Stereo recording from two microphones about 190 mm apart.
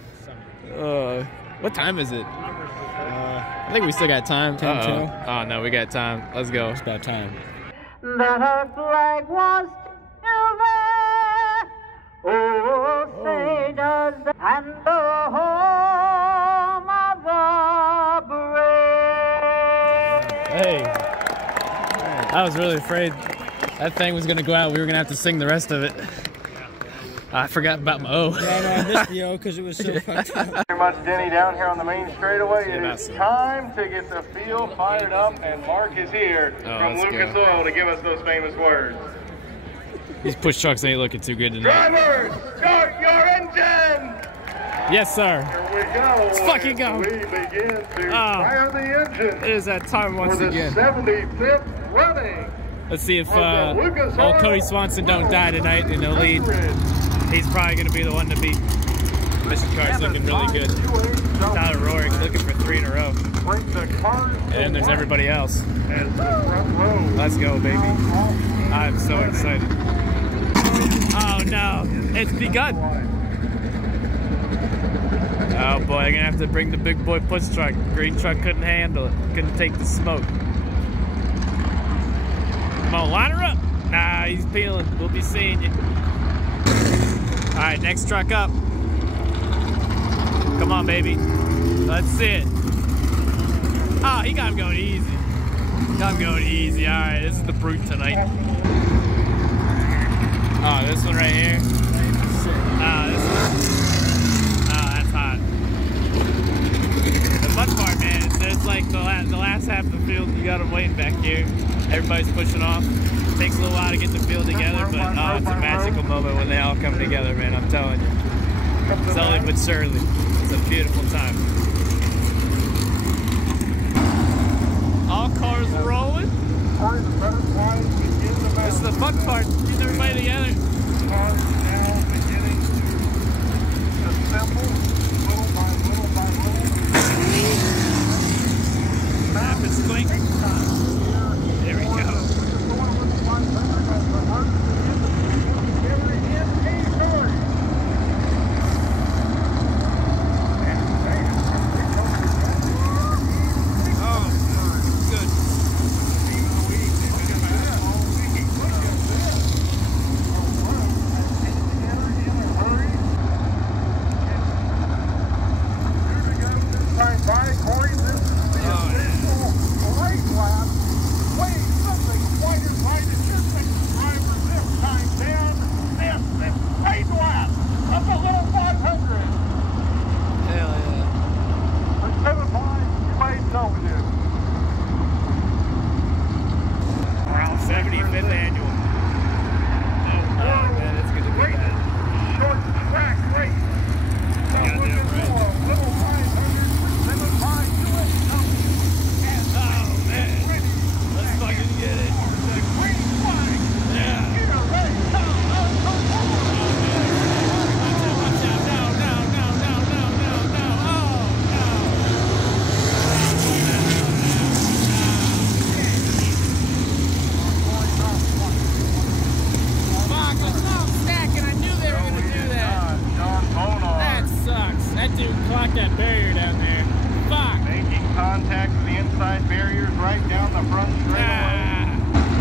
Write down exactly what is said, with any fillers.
Uh, what time is it? Uh, I think we still got time. Uh-oh. Oh, no, we got time. Let's go. It's about time. That our flag was still there. Oh, say does that. And the home of the brave. Hey. I was really afraid that thing was going to go out. We were going to have to sing the rest of it. I forgot about my O. Yeah, no, I missed the O because it was so fucked up. Very much, Denny, down here on the main straightaway. It is time to get the field fired up, and Mark is here oh, from Lucas go. Oil to give us those famous words. These push trucks ain't looking too good tonight. Drivers, start your engine! Yes, sir. Here we go. Let's fucking go. We begin to oh, fire the engine. It is that time once for the again. seventy-fifth running. Let's see if uh, old Cody Swanson don't die tonight in the lead. He's probably going to be the one to beat. Mission Car's looking really good. Tyler Roark's looking for three in a row. And then there's everybody else. Let's go, baby. I'm so excited. Oh, no. It's begun. Oh, boy. I'm going to have to bring the big boy push truck. Green truck couldn't handle it. Couldn't take the smoke. Come on, line her up. Nah, he's peeling. We'll be seeing you. All right, next truck up. Come on, baby. Let's see it. Oh, he got him going easy. Got him going easy. All right, this is the brute tonight. Oh, this one right here. Oh, this one. Oh, that's hot. The fun part, man, is it's like the last, the last half of the field, you got them waiting back here. Everybody's pushing off. It takes a little while to get the field together, but oh, it's a magical moment when they all come together, man. I'm telling you. Slowly but surely. It's a beautiful time. All cars rolling. This is the fun part. Getting everybody together. Cars are now beginning to assemble little by little by little. Map is clinking. There we go.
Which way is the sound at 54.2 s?
35° left (ahead or behind).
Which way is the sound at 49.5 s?
15° left (ahead or behind).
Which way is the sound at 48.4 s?
60° right (ahead or behind).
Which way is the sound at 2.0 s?
35° left (ahead or behind).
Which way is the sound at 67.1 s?
15° left (ahead or behind).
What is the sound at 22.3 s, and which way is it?
Music, 5° right (ahead or behind).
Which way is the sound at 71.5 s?
5° left (ahead or behind).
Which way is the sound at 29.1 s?
60° left (ahead or behind).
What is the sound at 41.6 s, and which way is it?
A man's voice, 40° right (ahead or behind).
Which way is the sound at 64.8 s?
25° left (ahead or behind).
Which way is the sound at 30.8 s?
10° right (ahead or behind).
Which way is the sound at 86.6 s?
60° right (ahead or behind).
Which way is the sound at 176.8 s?
40° left (ahead or behind).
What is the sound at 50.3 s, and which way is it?
Speech, 50° right (ahead or behind).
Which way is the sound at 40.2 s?
30° left (ahead or behind).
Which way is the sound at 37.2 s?
50° right (ahead or behind).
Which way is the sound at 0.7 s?
15° left (ahead or behind).